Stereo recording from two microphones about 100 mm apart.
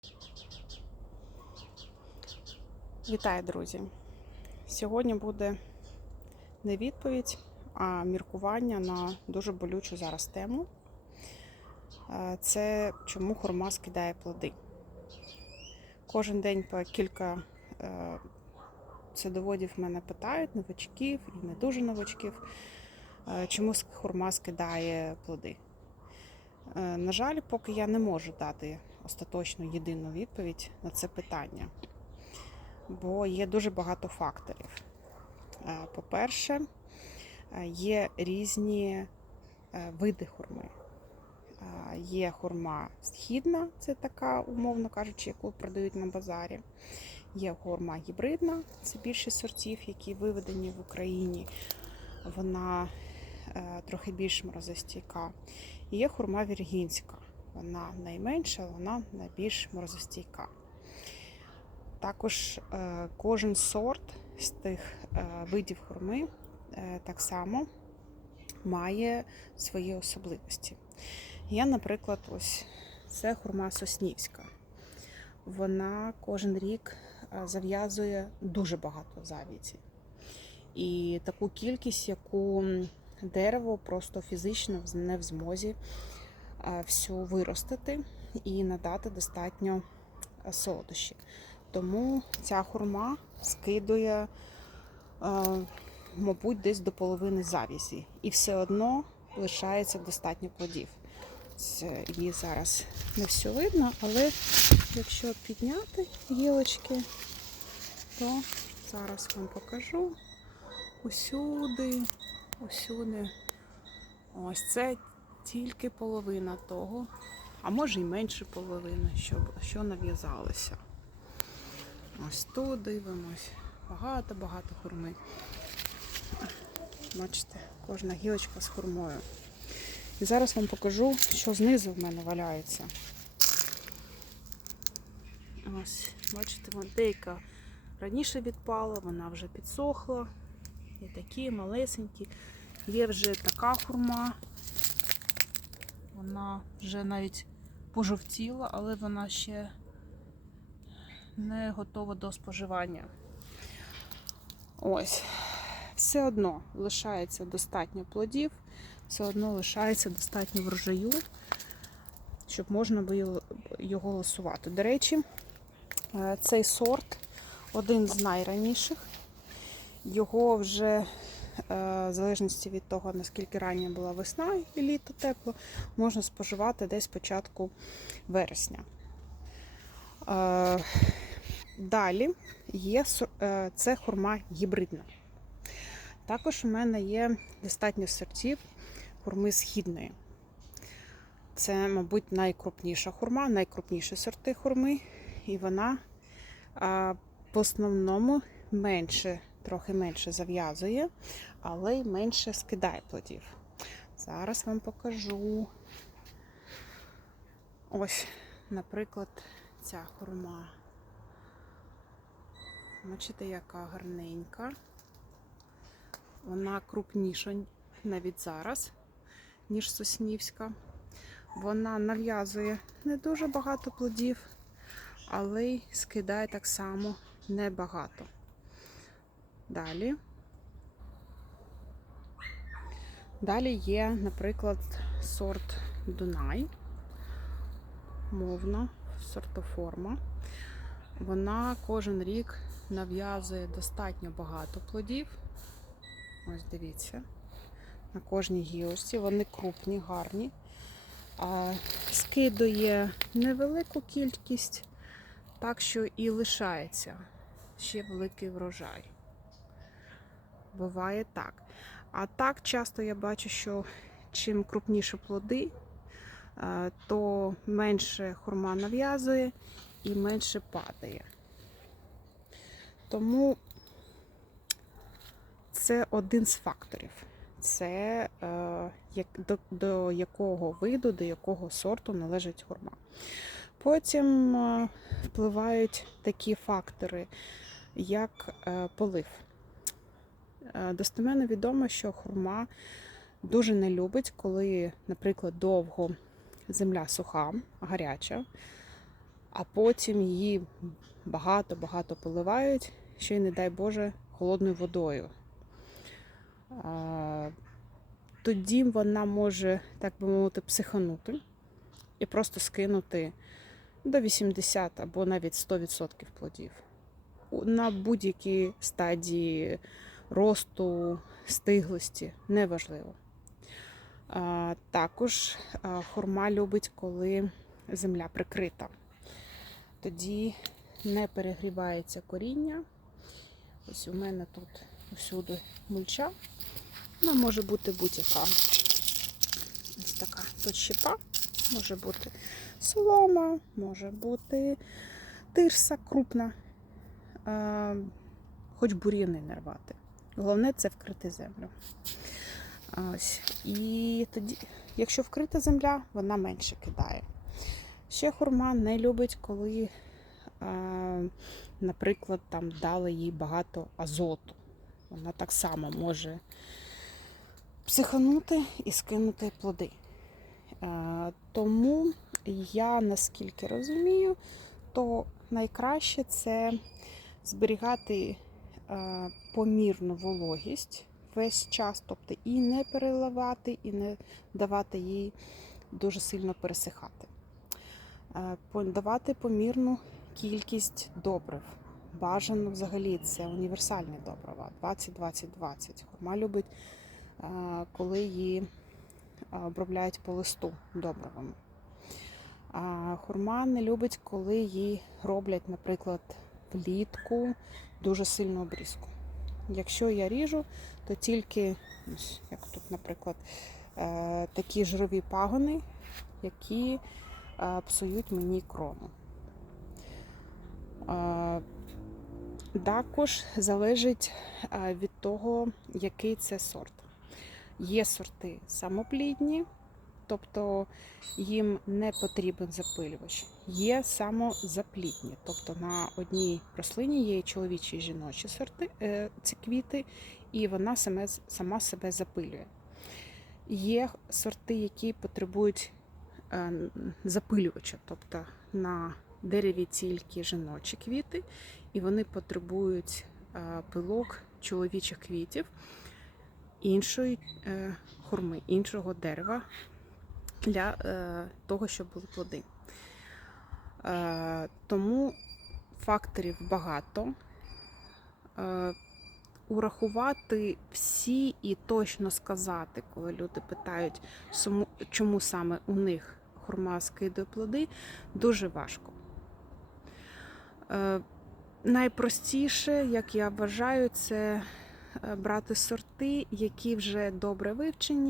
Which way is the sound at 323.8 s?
40° left (ahead or behind).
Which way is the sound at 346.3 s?
35° left (ahead or behind).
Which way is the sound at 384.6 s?
90° left.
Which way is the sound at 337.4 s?
85° left.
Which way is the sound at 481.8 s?
5° left (ahead or behind).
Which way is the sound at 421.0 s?
40° left (ahead or behind).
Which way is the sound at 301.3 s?
40° left (ahead or behind).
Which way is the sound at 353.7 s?
35° left (ahead or behind).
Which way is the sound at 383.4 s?
75° left (ahead or behind).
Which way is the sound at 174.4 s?
20° left (ahead or behind).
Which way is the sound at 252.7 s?
55° left (ahead or behind).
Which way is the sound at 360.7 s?
35° left (ahead or behind).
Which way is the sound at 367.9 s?
50° left (ahead or behind).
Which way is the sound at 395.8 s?
60° left (ahead or behind).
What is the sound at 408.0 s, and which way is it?
Speech, 60° left (ahead or behind).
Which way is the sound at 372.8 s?
70° left (ahead or behind).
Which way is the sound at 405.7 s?
60° left (ahead or behind).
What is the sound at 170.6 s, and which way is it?
Speech, 60° left (ahead or behind).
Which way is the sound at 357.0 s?
50° left (ahead or behind).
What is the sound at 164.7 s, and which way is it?
Speech, 15° left (ahead or behind).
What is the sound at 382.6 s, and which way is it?
Speech, 70° left (ahead or behind).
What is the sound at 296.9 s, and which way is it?
Speech, 35° left (ahead or behind).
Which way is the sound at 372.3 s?
50° left (ahead or behind).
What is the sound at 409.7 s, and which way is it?
Speech, 90° left.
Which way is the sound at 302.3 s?
45° left (ahead or behind).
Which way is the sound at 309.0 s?
35° left (ahead or behind).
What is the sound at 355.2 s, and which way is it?
Speech, 50° left (ahead or behind).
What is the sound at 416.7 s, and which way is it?
Speech, 35° left (ahead or behind).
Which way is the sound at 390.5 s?
55° left (ahead or behind).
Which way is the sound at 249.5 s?
30° left (ahead or behind).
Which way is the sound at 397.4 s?
70° left (ahead or behind).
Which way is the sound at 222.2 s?
10° right (ahead or behind).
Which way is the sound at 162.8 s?
50° left (ahead or behind).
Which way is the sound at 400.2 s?
35° left (ahead or behind).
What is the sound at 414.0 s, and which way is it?
Speech, 50° left (ahead or behind).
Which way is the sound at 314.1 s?
45° left (ahead or behind).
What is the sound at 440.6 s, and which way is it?
Speech, 25° left (ahead or behind).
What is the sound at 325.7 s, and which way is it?
Speech, 40° left (ahead or behind).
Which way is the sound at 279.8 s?
45° left (ahead or behind).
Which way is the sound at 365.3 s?
90° left.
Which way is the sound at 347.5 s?
20° left (ahead or behind).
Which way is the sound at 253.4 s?
25° left (ahead or behind).